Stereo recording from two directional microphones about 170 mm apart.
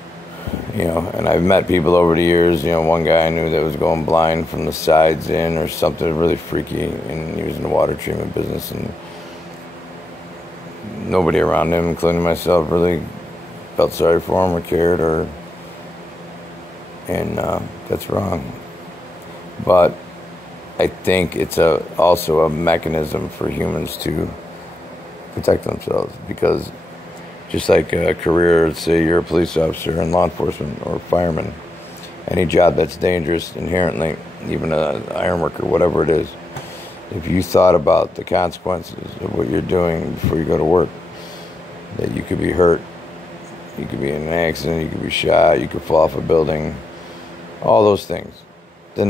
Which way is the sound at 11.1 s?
5° left (ahead or behind).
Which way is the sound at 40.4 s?
20° left (ahead or behind).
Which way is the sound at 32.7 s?
20° left (ahead or behind).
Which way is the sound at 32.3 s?
20° left (ahead or behind).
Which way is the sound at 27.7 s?
5° left (ahead or behind).